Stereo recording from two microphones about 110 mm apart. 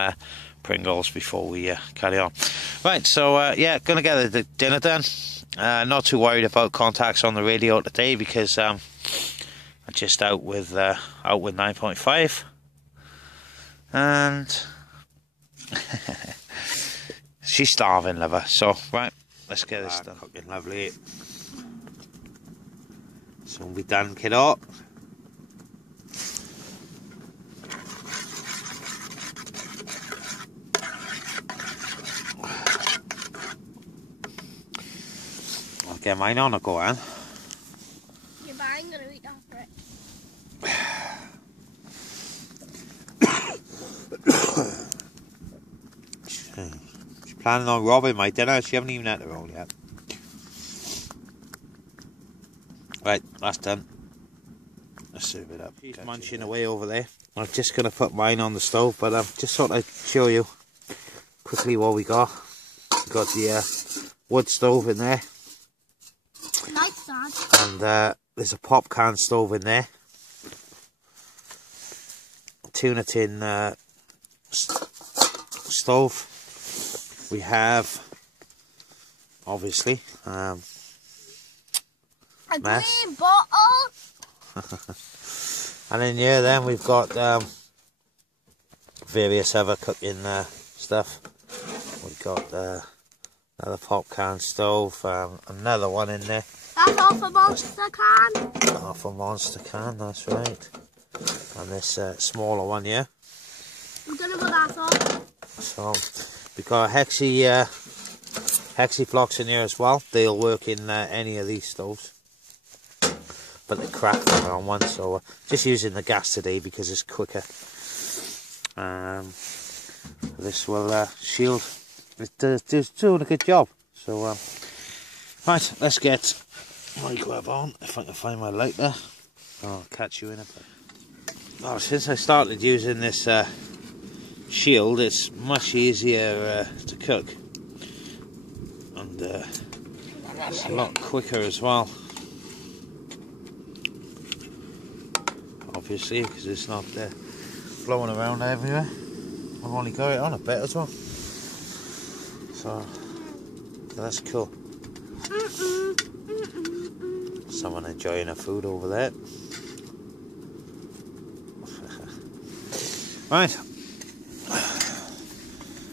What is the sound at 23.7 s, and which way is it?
Speech, 20° left (ahead or behind).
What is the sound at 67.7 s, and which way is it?
Speech, 20° right (ahead or behind).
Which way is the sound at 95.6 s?
20° right (ahead or behind).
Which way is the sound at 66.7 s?
40° left (ahead or behind).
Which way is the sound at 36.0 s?
30° left (ahead or behind).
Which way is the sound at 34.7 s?
10° left (ahead or behind).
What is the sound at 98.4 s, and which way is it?
Speech, 30° right (ahead or behind).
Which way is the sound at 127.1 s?
80° left.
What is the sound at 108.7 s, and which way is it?
Speech, 20° right (ahead or behind).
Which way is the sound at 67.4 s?
30° right (ahead or behind).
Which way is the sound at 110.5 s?
45° right (ahead or behind).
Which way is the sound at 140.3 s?
50° left (ahead or behind).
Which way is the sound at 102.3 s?
40° right (ahead or behind).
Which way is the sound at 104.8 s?
30° right (ahead or behind).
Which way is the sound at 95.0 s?
35° right (ahead or behind).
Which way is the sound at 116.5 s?
40° right (ahead or behind).